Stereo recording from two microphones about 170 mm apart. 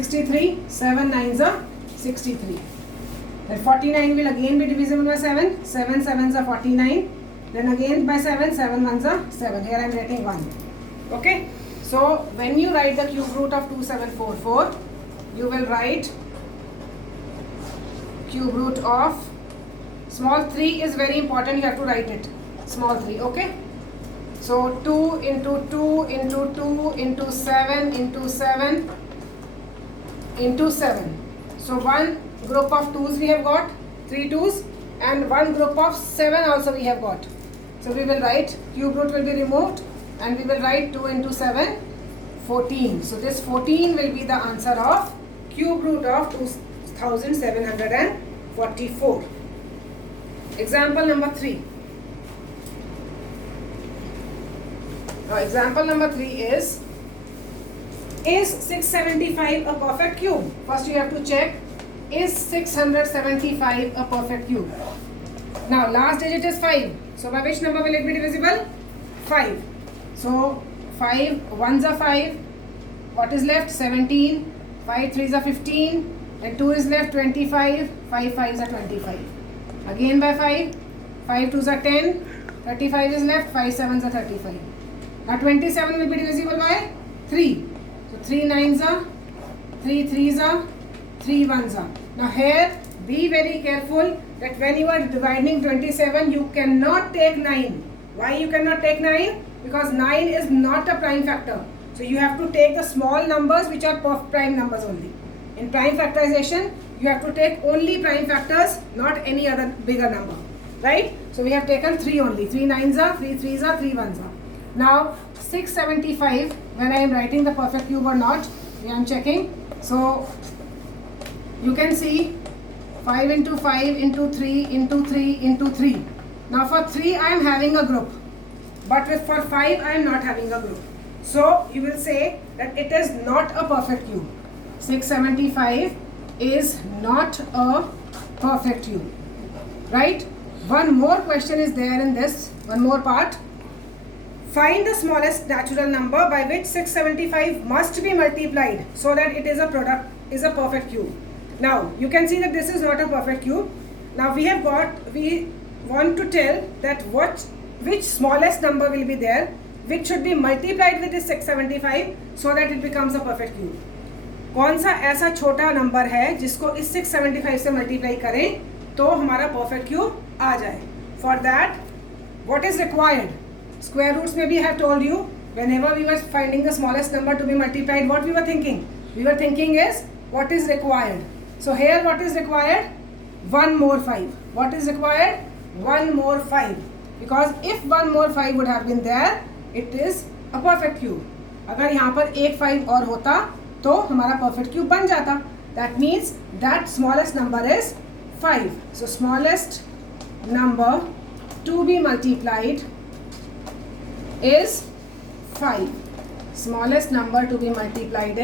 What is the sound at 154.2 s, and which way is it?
A woman's voice, 70° left (ahead or behind).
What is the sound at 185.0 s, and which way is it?
A woman's voice, 45° left (ahead or behind).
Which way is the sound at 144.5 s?
75° left (ahead or behind).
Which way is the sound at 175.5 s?
45° left (ahead or behind).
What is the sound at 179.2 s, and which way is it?
A woman's voice, 45° left (ahead or behind).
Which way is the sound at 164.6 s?
65° left (ahead or behind).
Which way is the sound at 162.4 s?
75° left (ahead or behind).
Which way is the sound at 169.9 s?
70° left (ahead or behind).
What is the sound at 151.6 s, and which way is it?
A woman's voice, 70° left (ahead or behind).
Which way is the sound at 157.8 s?
50° left (ahead or behind).